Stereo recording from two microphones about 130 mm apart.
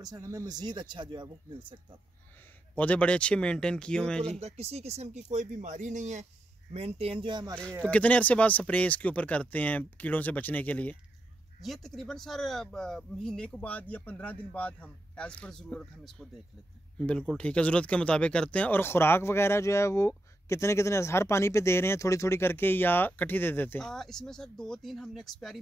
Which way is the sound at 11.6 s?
Centre (ahead or behind).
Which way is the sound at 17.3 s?
10° left (ahead or behind).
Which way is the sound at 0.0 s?
25° right (ahead or behind).